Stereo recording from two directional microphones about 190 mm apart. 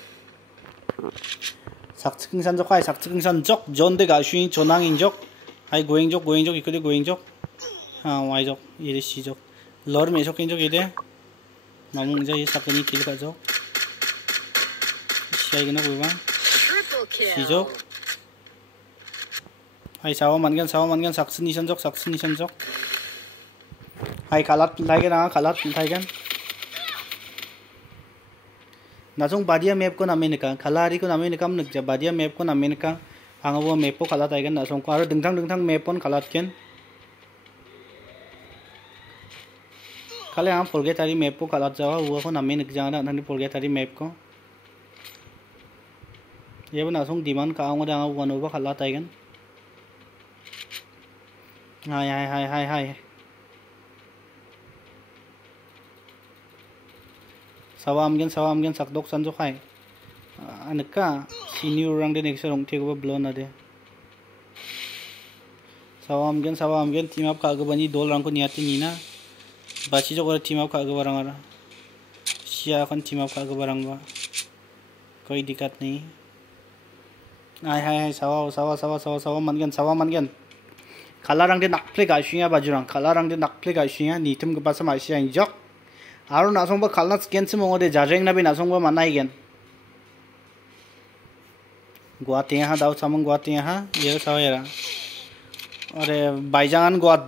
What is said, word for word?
삭츠킹산족 하이 삭츠킹산족 존대가 슈인 조낭인족 하이 고행족 고행족 이끌이 고행족 하 와이족 이래 시족 러르메족 인족 이래 마몽자 이 사건이 길가족 시아이그나 보이봐 시족 하이 사와만간 사와만간 삭스니산족 삭스니산족 하이 갈랏 pilhaigan ha galət pilhaigan नाजों बादिया map को नामे निका खालारी को नामे निका मनक जा बादिया मैप को नामे निका आंगा वो मैप को खाला ताइगन नाजों को आरो दंथां दंथां मैप पन खालात केन खाले हम फॉरगेट तारी मैप को खालात जावा वो को नामे निक जाना ननि फॉरगेट तारी मैप को ये बना नाजों डिमांड का आंगा आंगा वन ओवर खाला ताइगन हाय हाय हाय हाय हाय sawamgen sawamgen sakdok sanjo khai anaka senior rang de next rong thego blown ade sawamgen sawamgen team up ka bani dol rang ko niate ni na bachi jo team up ka barang ara sia kon team up ka barang ba koi dikat nahi ai hai hai sawa sawa sawa sawa sawa mangen sawa mangen khala rang de nakple ga shuya bajurang khala rang de nakple ga shuya nitum ga pasam asia injok आरो नासंबा खालना scan से मंगो दे जाजेंग ना भी नासंबा माना ही gun Guwahati यहाँ दाउ सामंग गुवाहाटी यहाँ ये सावेरा अरे बाईजांगान गुवाहाट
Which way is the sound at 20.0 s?
15° left (ahead or behind).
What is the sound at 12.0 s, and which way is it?
Speech, 20° left (ahead or behind).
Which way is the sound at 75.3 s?
5° left (ahead or behind).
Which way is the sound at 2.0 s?
10° left (ahead or behind).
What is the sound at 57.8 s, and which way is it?
Speech, 5° right (ahead or behind).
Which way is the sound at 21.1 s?
10° left (ahead or behind).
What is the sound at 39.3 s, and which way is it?
Speech, 5° left (ahead or behind).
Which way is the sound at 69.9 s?
10° left (ahead or behind).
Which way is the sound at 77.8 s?
5° left (ahead or behind).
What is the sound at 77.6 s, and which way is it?
Speech, 15° left (ahead or behind).